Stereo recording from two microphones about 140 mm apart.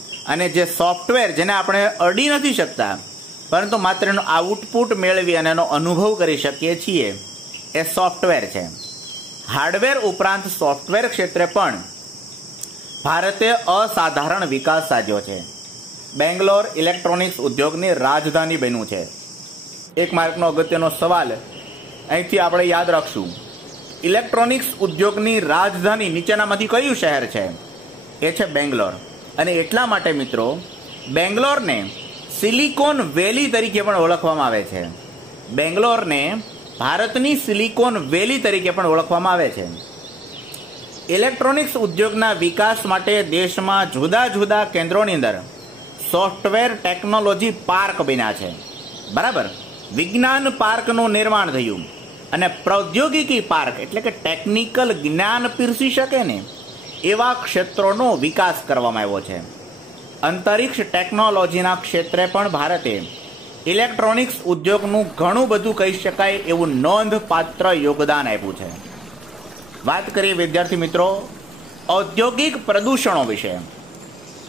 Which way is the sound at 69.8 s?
15° right (ahead or behind).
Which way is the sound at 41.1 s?
15° right (ahead or behind).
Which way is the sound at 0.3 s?
10° right (ahead or behind).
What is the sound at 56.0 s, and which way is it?
Speech, 15° right (ahead or behind).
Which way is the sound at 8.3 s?
15° right (ahead or behind).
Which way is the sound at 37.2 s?
5° right (ahead or behind).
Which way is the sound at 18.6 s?
15° right (ahead or behind).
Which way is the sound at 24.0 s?
10° right (ahead or behind).